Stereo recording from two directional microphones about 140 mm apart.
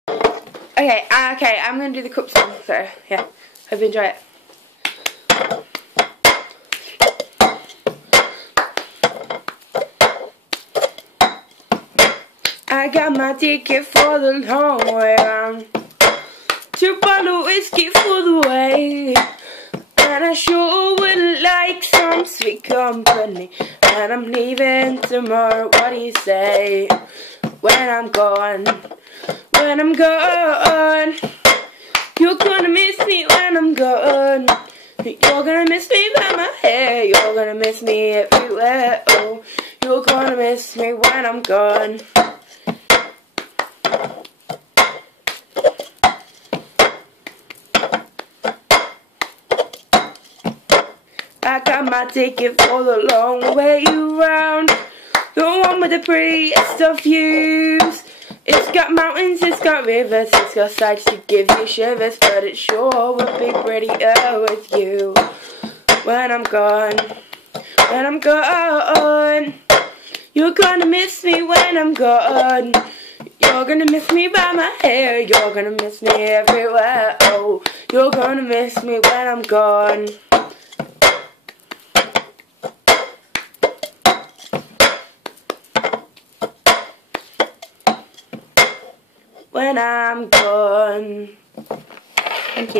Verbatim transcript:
Okay, uh, okay, I'm going to do the cup song, so yeah, hope you enjoy it. I got my ticket for the long way round, two bottle whiskey for the way, and I sure would like some sweet company, and I'm leaving tomorrow, what do you say, when I'm gone, when I'm gone, you're gonna miss me when I'm gone, you're gonna miss me by my hair, you're gonna miss me everywhere, oh, you're gonna miss me when I'm gone. I got my ticket for the long way round, the one with the prettiest of views. It's got mountains, it's got rivers, it's got sights to give you shivers, but it sure would be prettier with you when I'm gone, when I'm gone. You're gonna miss me when I'm gone, you're gonna miss me by my hair, you're gonna miss me everywhere, oh, you're gonna miss me when I'm gone. When I'm gone. Thank you.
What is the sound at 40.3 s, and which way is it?
Speech, 15° right (ahead or behind).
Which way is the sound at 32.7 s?
15° right (ahead or behind).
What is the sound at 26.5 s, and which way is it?
Speech, 50° left (ahead or behind).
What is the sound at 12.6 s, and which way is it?
Finger snapping, 15° right (ahead or behind).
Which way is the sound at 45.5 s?
40° left (ahead or behind).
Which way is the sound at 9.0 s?
40° left (ahead or behind).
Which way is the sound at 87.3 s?
50° left (ahead or behind).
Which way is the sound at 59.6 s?
10° right (ahead or behind).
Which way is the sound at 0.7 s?
15° right (ahead or behind).